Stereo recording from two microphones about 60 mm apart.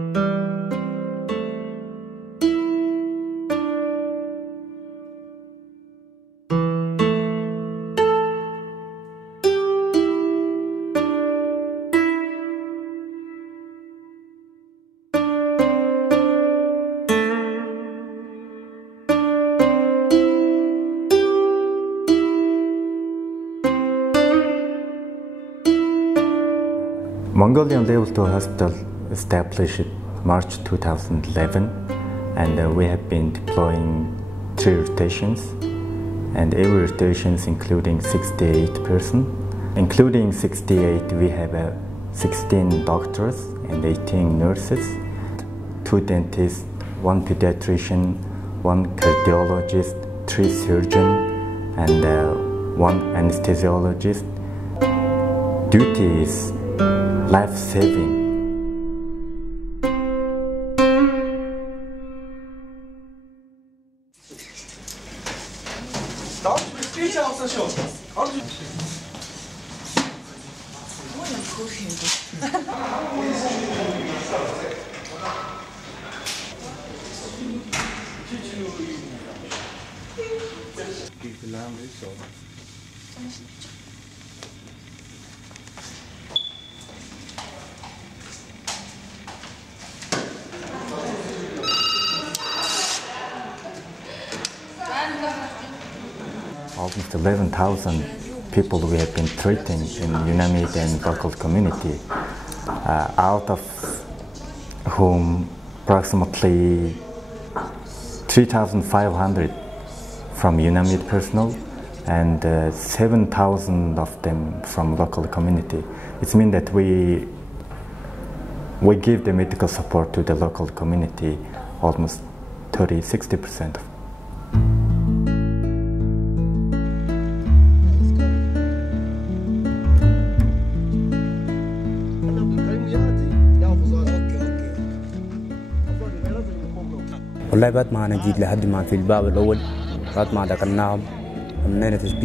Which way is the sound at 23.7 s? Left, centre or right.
Centre.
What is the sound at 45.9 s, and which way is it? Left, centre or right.
Speech, right.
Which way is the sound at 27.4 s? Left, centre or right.
Right.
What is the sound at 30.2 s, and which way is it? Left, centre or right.
Speech, right.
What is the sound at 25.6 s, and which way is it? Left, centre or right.
Music, centre.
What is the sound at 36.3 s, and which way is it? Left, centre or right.
Speech, right.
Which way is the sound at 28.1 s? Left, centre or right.
Right.